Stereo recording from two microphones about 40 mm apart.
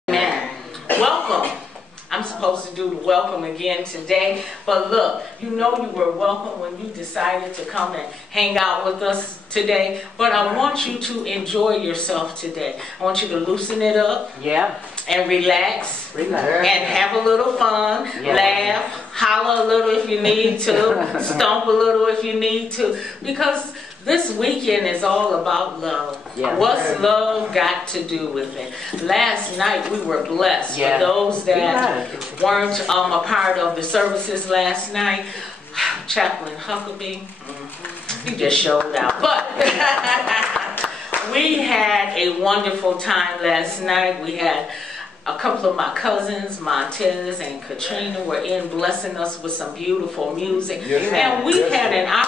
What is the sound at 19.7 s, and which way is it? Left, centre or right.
A man's voice, centre.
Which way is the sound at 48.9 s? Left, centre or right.
Left.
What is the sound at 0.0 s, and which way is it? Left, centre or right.
Cough, centre.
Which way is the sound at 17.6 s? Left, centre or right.
Centre.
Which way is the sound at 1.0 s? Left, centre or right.
Centre.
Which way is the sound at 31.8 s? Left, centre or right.
Centre.